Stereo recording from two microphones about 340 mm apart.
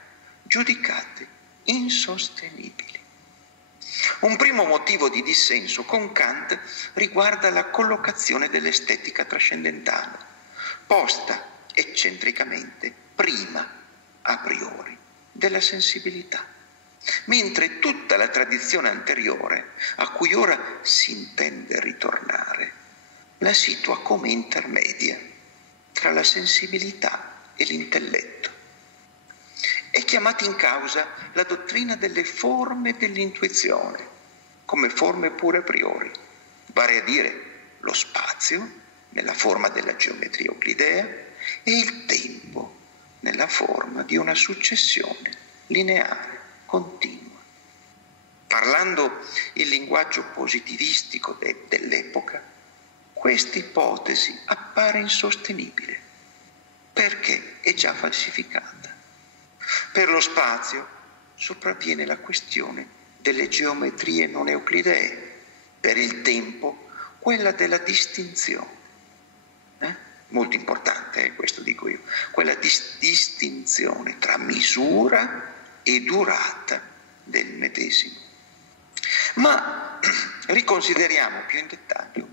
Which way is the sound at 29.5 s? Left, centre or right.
Centre.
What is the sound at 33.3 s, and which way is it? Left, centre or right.
Speech, centre.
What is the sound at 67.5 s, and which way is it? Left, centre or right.
A man's voice, centre.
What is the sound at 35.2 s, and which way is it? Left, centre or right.
Speech, centre.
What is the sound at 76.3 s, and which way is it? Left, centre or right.
A man's voice, centre.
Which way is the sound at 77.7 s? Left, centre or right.
Centre.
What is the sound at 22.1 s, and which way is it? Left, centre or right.
Speech, left.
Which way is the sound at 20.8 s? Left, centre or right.
Centre.